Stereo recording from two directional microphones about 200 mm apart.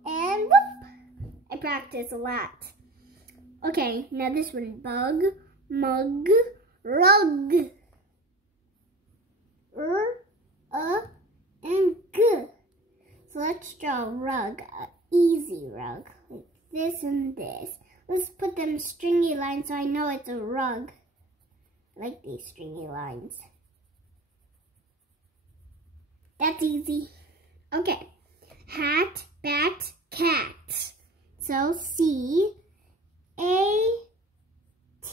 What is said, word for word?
And whoop, I practice a lot. Okay, now this one. Bug, mug, rug. R, uh, and g. So let's draw a rug, an easy rug, like this and this. Let's put them stringy lines so I know it's a rug. I like these stringy lines. That's easy. Okay. Hat, bat, cat. So C, A,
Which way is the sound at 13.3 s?
40° right (ahead or behind).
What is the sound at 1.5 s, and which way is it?
A child's voice, 50° right (ahead or behind).